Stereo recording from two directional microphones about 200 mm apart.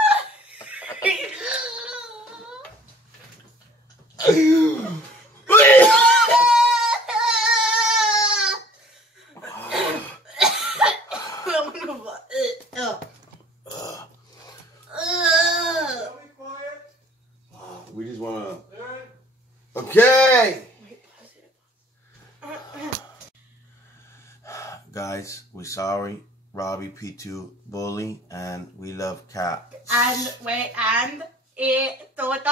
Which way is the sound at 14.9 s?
5° right (ahead or behind).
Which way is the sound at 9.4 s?
15° left (ahead or behind).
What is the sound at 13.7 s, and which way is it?
Burping, 20° left (ahead or behind).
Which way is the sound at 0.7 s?
5° right (ahead or behind).